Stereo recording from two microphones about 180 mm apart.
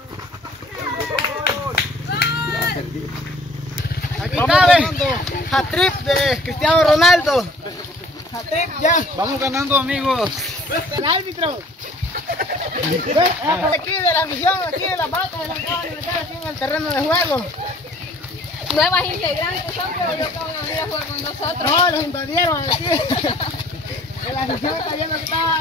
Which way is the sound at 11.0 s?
30° right (ahead or behind).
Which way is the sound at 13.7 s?
10° left (ahead or behind).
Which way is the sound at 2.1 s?
65° left (ahead or behind).